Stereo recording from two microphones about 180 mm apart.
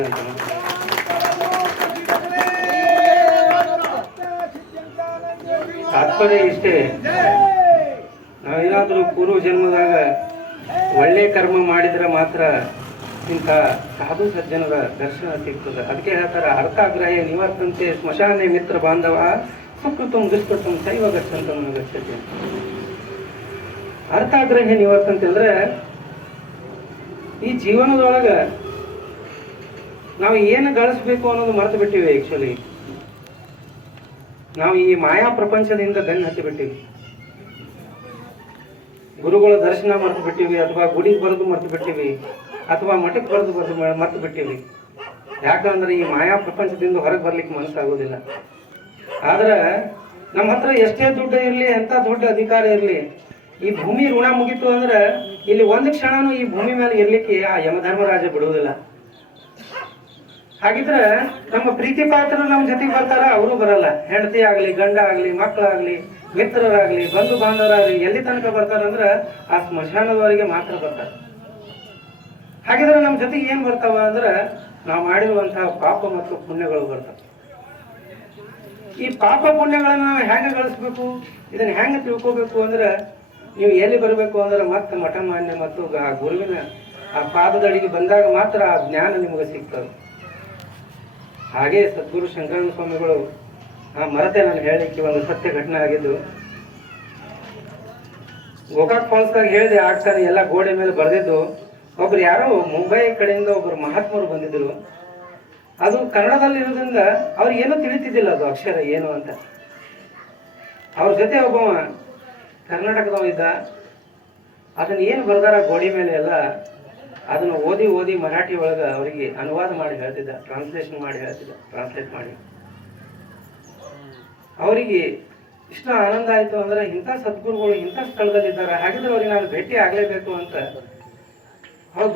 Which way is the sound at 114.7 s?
50° right (ahead or behind).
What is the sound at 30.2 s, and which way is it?
A man's voice, 50° right (ahead or behind).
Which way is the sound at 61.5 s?
50° right (ahead or behind).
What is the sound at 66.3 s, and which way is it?
Speech, 50° right (ahead or behind).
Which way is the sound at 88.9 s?
50° right (ahead or behind).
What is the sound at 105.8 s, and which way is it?
A man's voice, 50° right (ahead or behind).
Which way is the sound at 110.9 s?
50° right (ahead or behind).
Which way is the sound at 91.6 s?
50° right (ahead or behind).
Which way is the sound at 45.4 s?
55° right (ahead or behind).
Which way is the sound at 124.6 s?
50° right (ahead or behind).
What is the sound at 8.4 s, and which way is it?
A man's voice, 55° right (ahead or behind).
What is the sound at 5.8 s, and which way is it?
A man's voice, 60° right (ahead or behind).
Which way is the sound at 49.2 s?
55° right (ahead or behind).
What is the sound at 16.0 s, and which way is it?
A man's voice, 50° right (ahead or behind).